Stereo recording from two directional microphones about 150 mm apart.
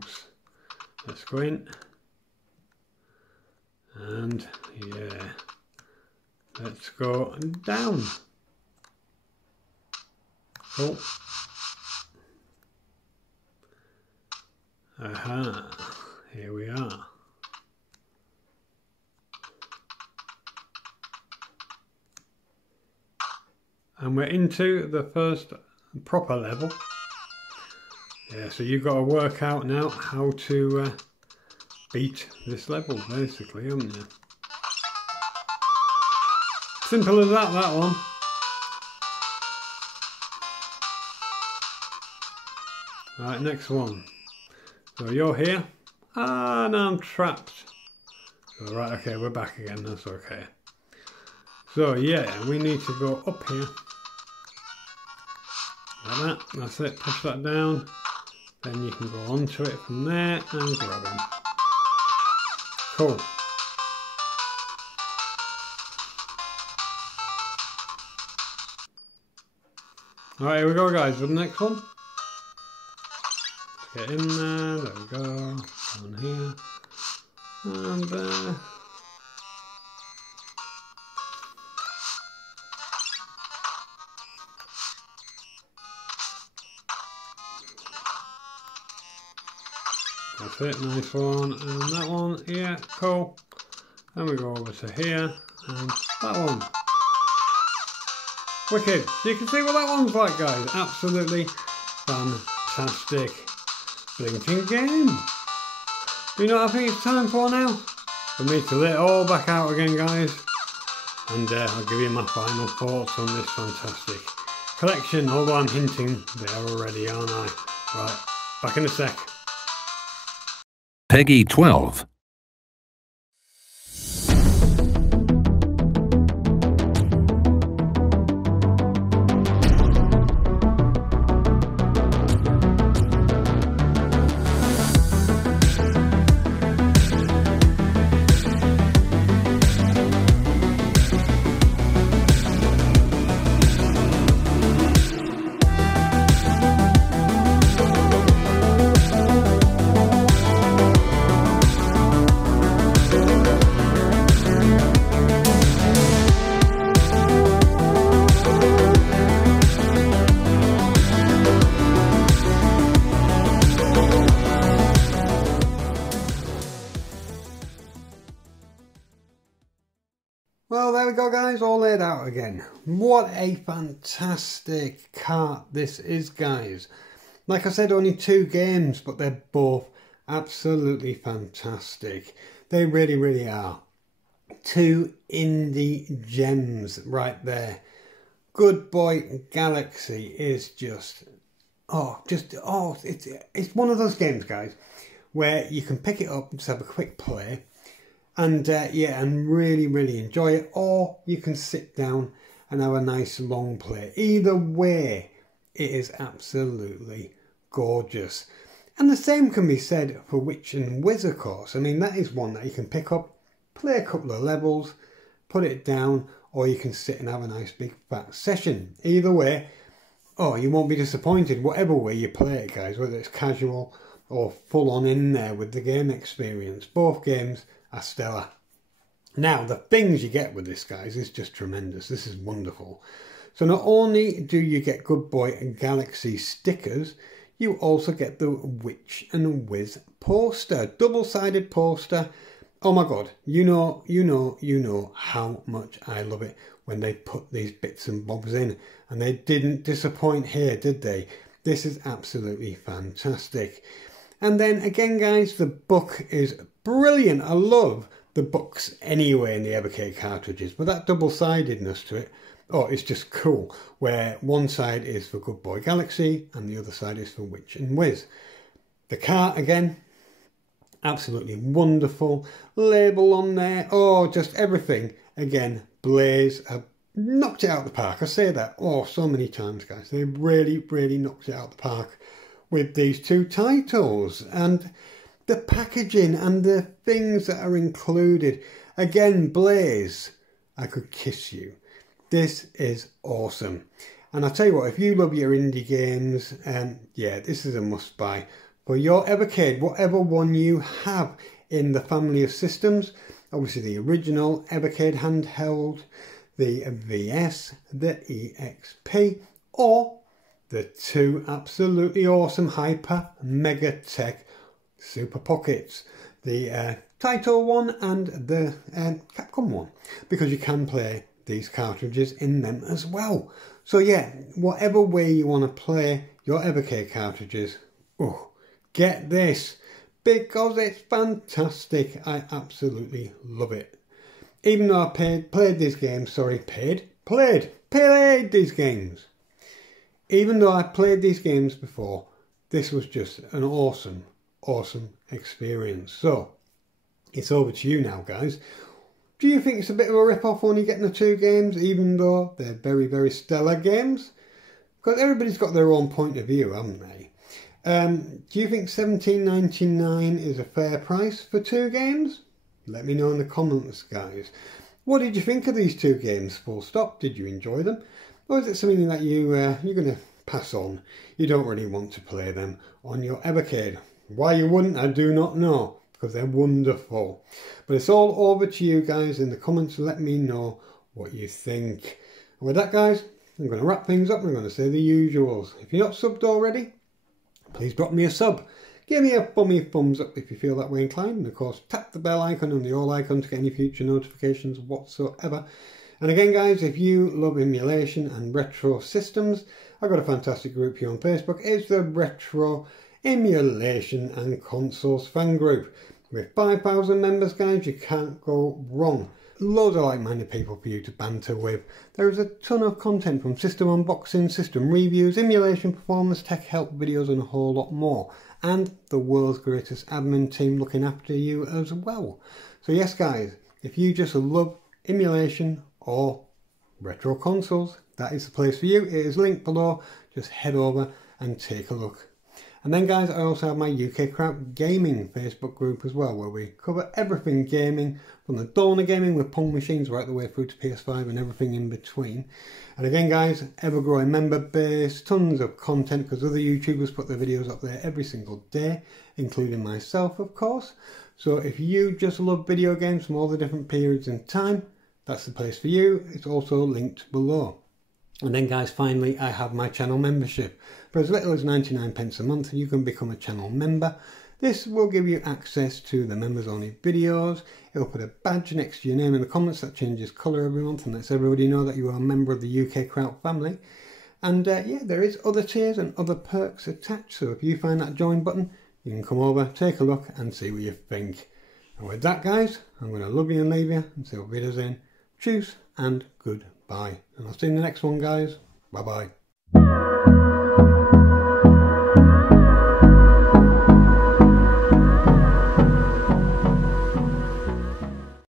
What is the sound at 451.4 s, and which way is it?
Speech, 30° right (ahead or behind).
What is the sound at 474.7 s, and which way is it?
Speech, 30° right (ahead or behind).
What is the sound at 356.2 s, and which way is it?
Speech, 30° right (ahead or behind).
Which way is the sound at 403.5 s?
30° right (ahead or behind).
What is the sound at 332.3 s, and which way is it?
Speech, 30° right (ahead or behind).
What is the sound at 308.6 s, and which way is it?
Speech, 25° right (ahead or behind).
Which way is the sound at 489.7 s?
Centre (ahead or behind).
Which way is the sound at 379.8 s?
30° right (ahead or behind).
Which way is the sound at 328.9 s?
30° right (ahead or behind).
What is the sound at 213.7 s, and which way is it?
Speech, 20° right (ahead or behind).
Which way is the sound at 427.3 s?
20° right (ahead or behind).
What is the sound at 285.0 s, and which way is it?
Speech, 30° right (ahead or behind).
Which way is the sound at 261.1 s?
25° right (ahead or behind).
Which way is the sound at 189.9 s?
25° right (ahead or behind).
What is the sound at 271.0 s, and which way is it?
Speech, 25° right (ahead or behind).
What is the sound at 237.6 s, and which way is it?
Speech, 25° right (ahead or behind).